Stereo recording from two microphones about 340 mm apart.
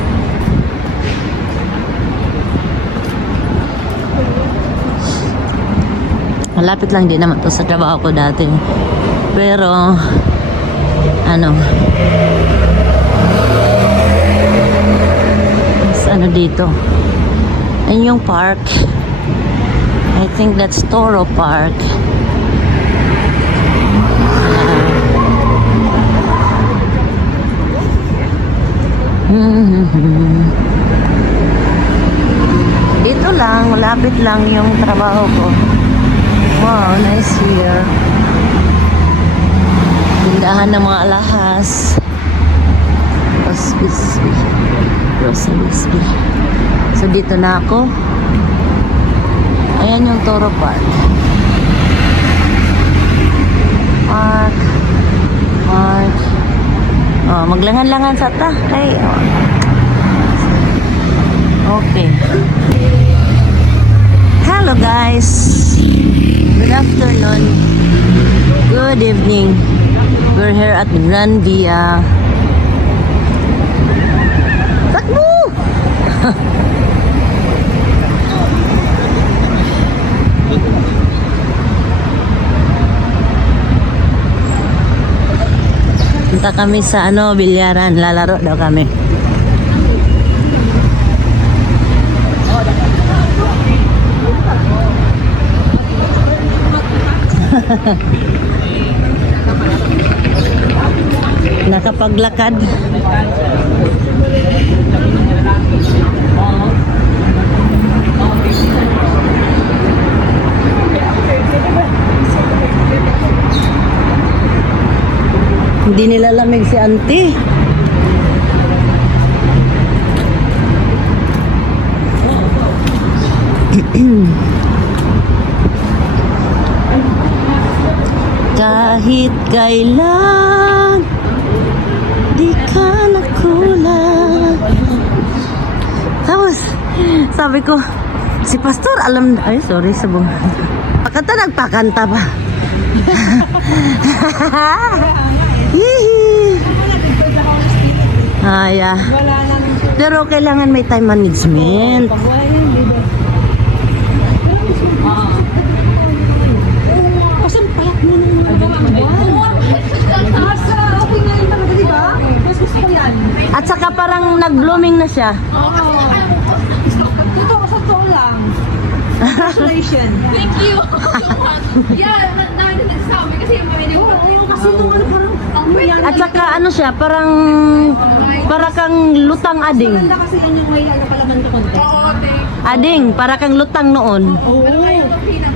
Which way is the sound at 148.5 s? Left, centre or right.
Centre.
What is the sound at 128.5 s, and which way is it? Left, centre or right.
Female singing, right.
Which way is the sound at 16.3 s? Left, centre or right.
Centre.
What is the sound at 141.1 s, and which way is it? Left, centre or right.
Speech, centre.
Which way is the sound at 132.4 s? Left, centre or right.
Centre.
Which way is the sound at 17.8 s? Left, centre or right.
Centre.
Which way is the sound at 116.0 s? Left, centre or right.
Right.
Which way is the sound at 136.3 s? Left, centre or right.
Centre.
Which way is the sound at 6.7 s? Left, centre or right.
Centre.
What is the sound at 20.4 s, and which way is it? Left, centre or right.
Speech, centre.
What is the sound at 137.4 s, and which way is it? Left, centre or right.
Speech, centre.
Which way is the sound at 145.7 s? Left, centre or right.
Centre.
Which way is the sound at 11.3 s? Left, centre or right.
Centre.